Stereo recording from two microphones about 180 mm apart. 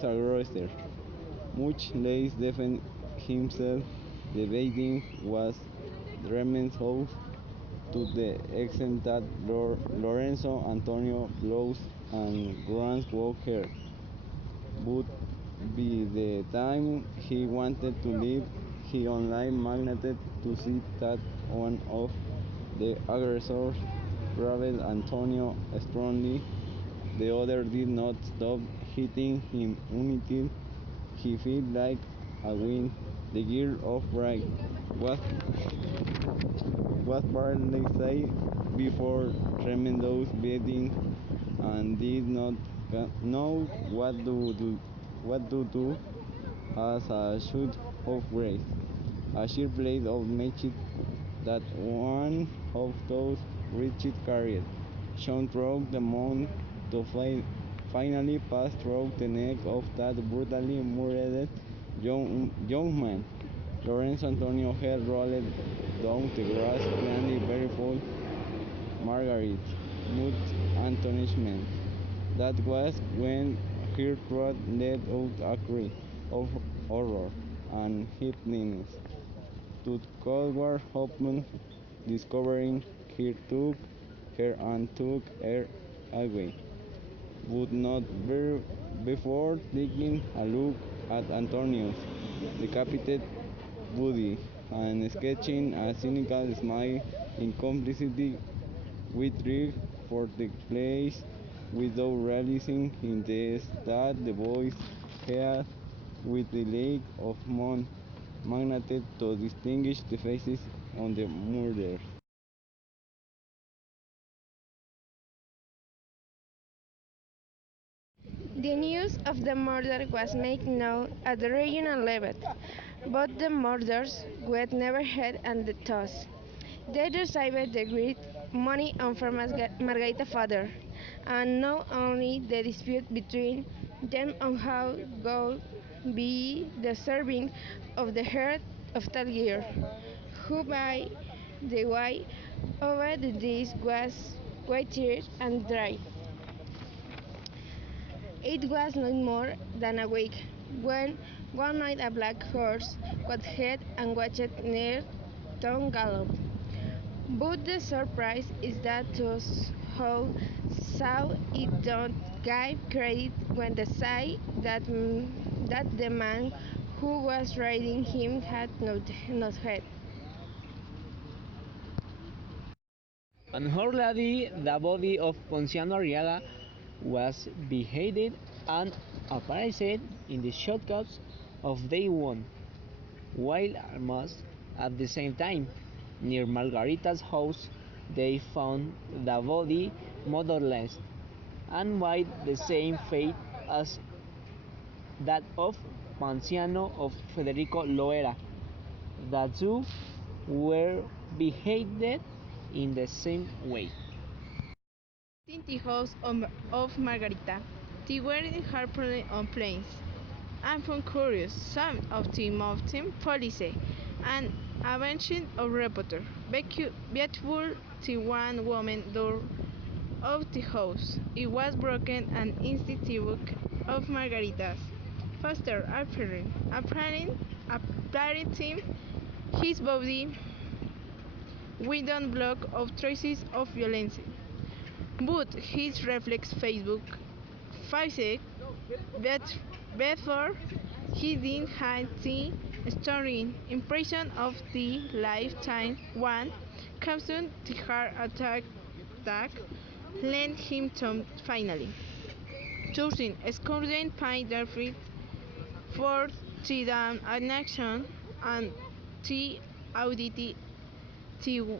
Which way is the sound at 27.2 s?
45° right (ahead or behind).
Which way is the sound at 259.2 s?
55° right (ahead or behind).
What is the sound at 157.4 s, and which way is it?
Speech, 55° right (ahead or behind).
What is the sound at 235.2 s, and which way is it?
Speech, 55° right (ahead or behind).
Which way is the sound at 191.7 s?
40° right (ahead or behind).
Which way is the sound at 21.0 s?
45° right (ahead or behind).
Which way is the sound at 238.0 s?
55° right (ahead or behind).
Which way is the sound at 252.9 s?
55° right (ahead or behind).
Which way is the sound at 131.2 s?
85° right.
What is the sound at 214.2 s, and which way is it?
Speech, 55° right (ahead or behind).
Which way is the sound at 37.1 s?
35° right (ahead or behind).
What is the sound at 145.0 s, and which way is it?
Speech, 70° right (ahead or behind).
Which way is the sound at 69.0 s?
45° right (ahead or behind).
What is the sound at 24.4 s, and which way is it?
Speech, 35° right (ahead or behind).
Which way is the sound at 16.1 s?
40° right (ahead or behind).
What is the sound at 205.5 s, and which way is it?
Speech, 60° right (ahead or behind).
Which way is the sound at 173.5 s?
55° right (ahead or behind).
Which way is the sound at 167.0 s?
55° right (ahead or behind).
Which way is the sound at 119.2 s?
70° right (ahead or behind).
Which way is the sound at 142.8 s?
60° right (ahead or behind).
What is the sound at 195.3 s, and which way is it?
Speech, 45° right (ahead or behind).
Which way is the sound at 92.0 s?
Centre (ahead or behind).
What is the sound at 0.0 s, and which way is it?
Speech, 45° right (ahead or behind).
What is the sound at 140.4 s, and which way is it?
Speech, 55° right (ahead or behind).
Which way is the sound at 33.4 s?
35° right (ahead or behind).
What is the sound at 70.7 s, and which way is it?
Speech, 40° right (ahead or behind).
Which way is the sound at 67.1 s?
45° right (ahead or behind).